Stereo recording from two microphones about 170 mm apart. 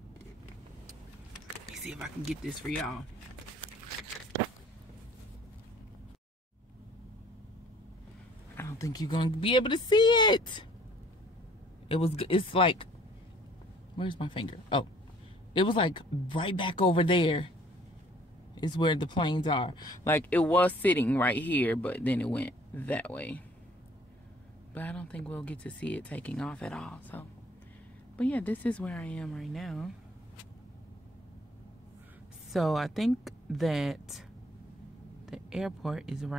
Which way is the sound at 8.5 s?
20° left (ahead or behind).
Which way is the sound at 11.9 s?
35° left (ahead or behind).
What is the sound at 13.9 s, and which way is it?
Speech, 30° left (ahead or behind).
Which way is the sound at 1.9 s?
5° right (ahead or behind).